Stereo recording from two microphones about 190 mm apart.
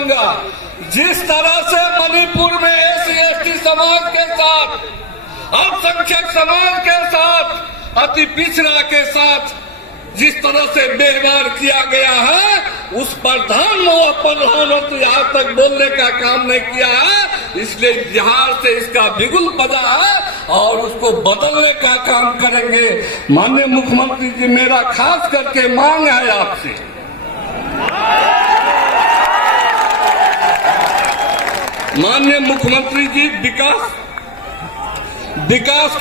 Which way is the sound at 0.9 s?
15° left (ahead or behind).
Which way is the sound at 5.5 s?
40° left (ahead or behind).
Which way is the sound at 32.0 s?
65° left (ahead or behind).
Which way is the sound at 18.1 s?
60° left (ahead or behind).